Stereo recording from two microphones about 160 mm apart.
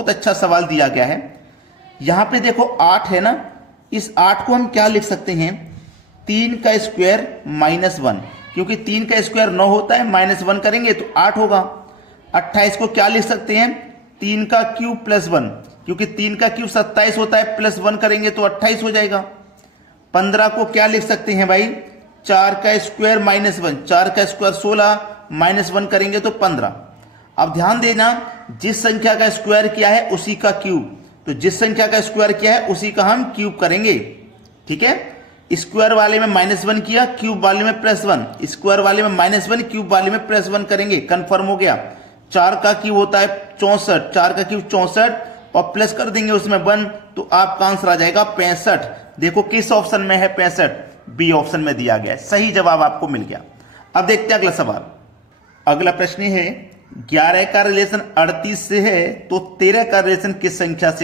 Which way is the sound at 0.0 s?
30° left (ahead or behind).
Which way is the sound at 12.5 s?
30° left (ahead or behind).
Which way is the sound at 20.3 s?
30° left (ahead or behind).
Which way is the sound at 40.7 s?
30° left (ahead or behind).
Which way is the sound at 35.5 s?
30° left (ahead or behind).